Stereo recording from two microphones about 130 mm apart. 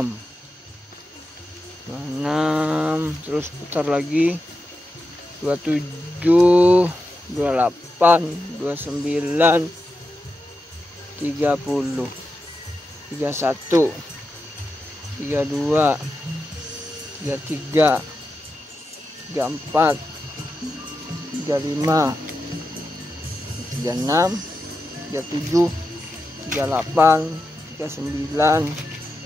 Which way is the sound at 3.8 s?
5° right (ahead or behind).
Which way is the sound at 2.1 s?
5° right (ahead or behind).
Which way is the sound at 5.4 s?
5° right (ahead or behind).